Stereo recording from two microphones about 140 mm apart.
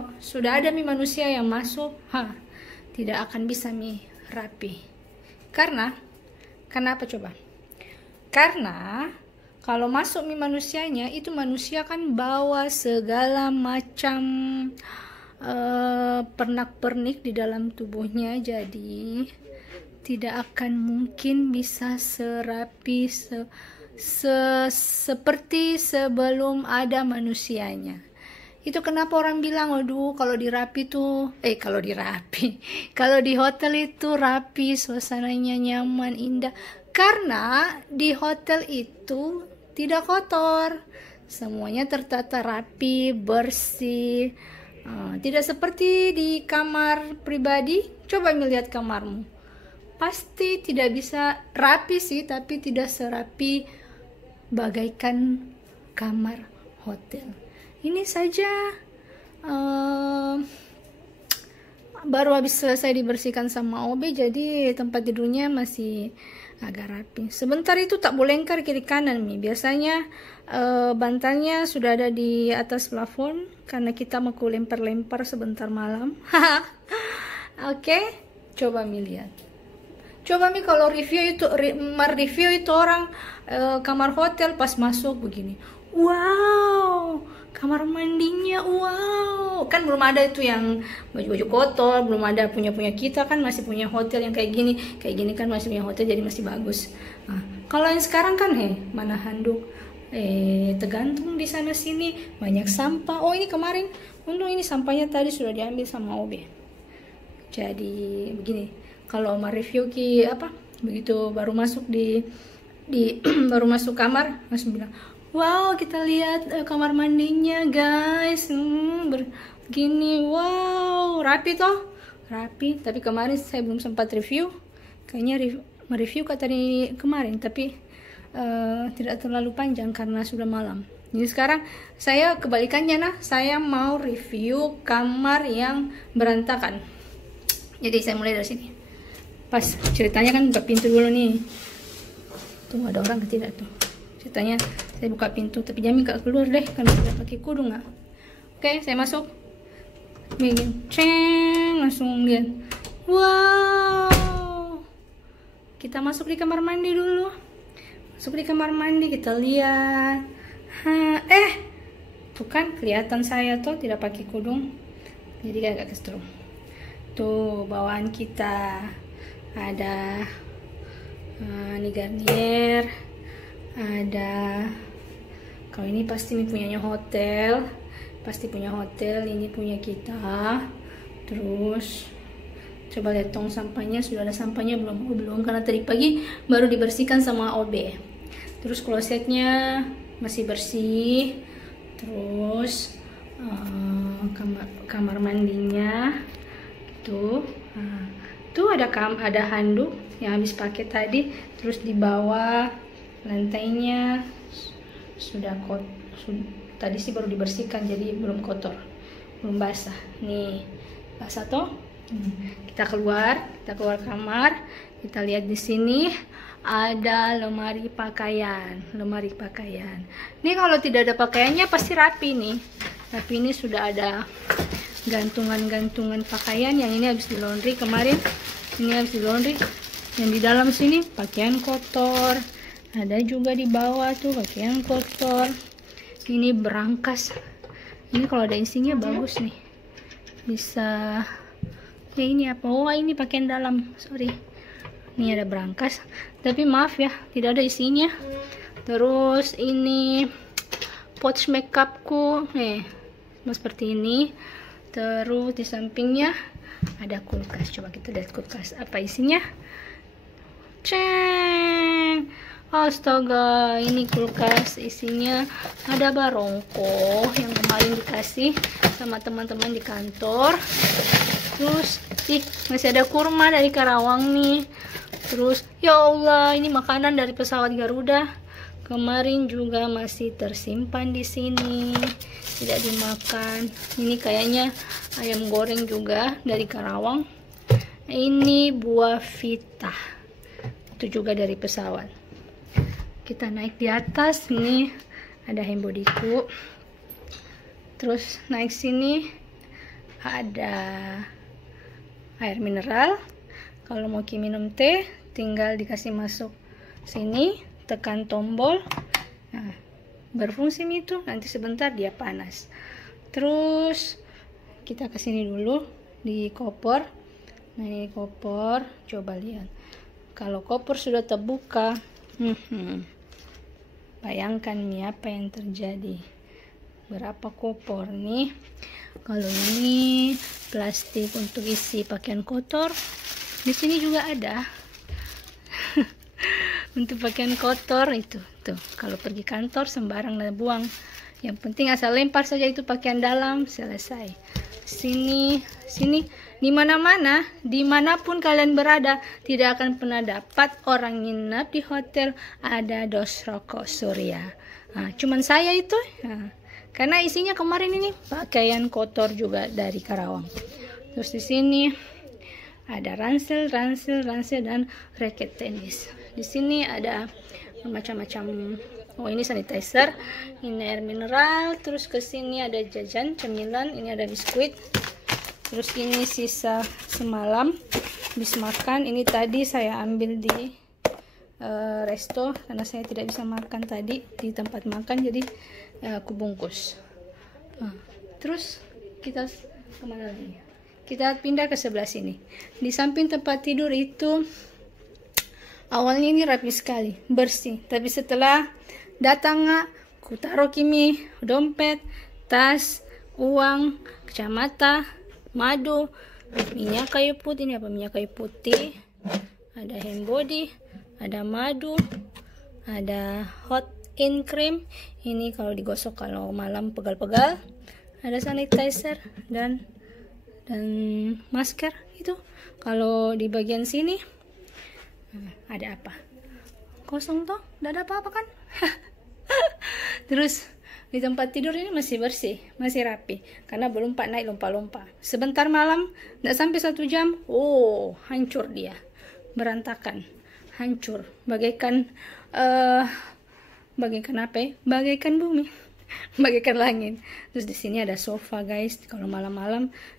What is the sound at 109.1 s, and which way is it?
A woman's voice, centre (ahead or behind).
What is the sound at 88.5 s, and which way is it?
A woman's voice, 10° right (ahead or behind).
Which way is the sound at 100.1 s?
Centre (ahead or behind).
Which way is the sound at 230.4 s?
Centre (ahead or behind).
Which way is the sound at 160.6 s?
10° right (ahead or behind).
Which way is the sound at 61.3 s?
5° right (ahead or behind).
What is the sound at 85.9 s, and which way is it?
A woman's voice, 15° right (ahead or behind).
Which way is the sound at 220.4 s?
15° right (ahead or behind).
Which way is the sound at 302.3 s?
5° right (ahead or behind).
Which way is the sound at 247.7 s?
30° right (ahead or behind).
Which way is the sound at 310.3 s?
15° right (ahead or behind).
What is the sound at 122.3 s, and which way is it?
A woman's voice, 10° left (ahead or behind).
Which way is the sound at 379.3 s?
5° right (ahead or behind).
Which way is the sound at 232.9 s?
5° right (ahead or behind).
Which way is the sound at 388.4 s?
Centre (ahead or behind).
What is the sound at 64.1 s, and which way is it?
A woman's voice, 20° right (ahead or behind).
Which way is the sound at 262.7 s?
5° right (ahead or behind).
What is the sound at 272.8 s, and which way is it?
Speech, 15° right (ahead or behind).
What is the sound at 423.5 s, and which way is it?
A woman's voice, 10° right (ahead or behind).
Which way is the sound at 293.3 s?
20° right (ahead or behind).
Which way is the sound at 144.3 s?
5° right (ahead or behind).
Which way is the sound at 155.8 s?
5° right (ahead or behind).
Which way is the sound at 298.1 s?
20° right (ahead or behind).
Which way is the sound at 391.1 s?
20° right (ahead or behind).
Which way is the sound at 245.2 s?
5° right (ahead or behind).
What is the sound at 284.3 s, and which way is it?
A woman's voice, 5° right (ahead or behind).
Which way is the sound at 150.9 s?
Centre (ahead or behind).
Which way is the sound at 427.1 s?
10° right (ahead or behind).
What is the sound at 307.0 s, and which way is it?
A woman's voice, 10° right (ahead or behind).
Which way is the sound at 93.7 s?
5° left (ahead or behind).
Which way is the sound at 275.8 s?
15° right (ahead or behind).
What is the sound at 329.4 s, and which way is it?
Speech, 5° right (ahead or behind).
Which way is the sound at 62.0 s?
15° right (ahead or behind).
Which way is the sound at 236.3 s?
5° right (ahead or behind).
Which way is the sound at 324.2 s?
15° right (ahead or behind).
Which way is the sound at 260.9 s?
5° right (ahead or behind).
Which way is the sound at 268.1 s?
15° right (ahead or behind).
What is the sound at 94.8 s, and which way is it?
A woman's voice, centre (ahead or behind).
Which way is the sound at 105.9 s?
5° right (ahead or behind).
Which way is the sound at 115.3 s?
10° right (ahead or behind).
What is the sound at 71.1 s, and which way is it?
A woman's voice, 5° right (ahead or behind).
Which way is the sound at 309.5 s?
10° right (ahead or behind).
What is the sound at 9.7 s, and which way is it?
A woman's voice, centre (ahead or behind).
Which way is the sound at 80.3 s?
5° right (ahead or behind).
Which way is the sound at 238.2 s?
15° right (ahead or behind).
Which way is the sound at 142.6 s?
25° right (ahead or behind).